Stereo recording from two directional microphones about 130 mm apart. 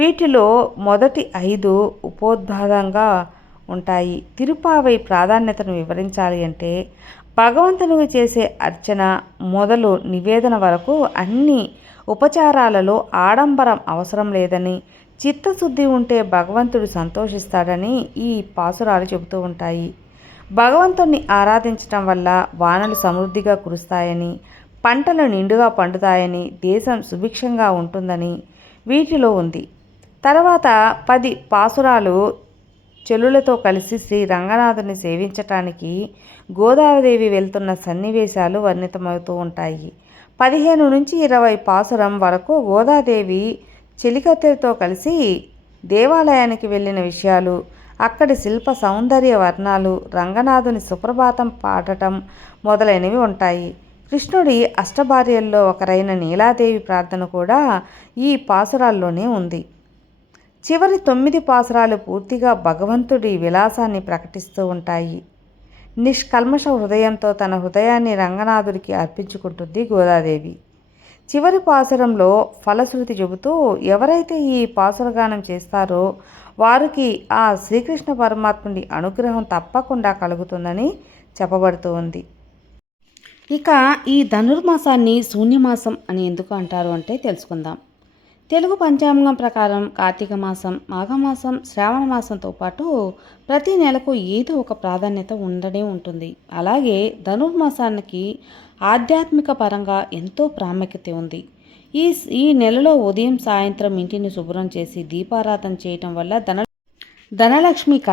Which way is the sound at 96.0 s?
55° left (ahead or behind).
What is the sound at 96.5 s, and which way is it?
A woman's voice, 40° left (ahead or behind).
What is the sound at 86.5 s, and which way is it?
A woman's voice, 30° left (ahead or behind).